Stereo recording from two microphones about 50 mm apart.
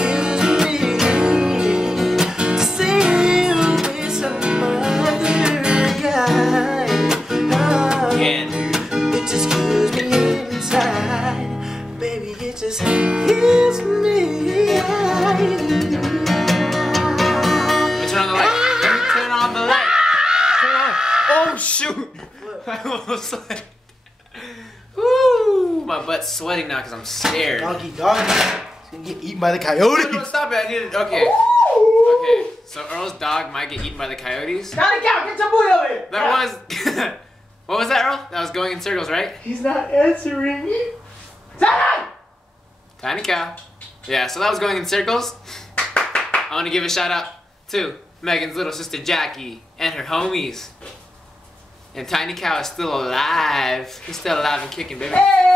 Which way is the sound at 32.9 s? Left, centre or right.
Centre.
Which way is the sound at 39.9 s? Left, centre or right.
Left.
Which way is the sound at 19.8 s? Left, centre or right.
Centre.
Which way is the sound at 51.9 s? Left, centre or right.
Centre.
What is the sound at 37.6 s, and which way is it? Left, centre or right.
Speech, centre.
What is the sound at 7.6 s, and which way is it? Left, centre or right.
Music, centre.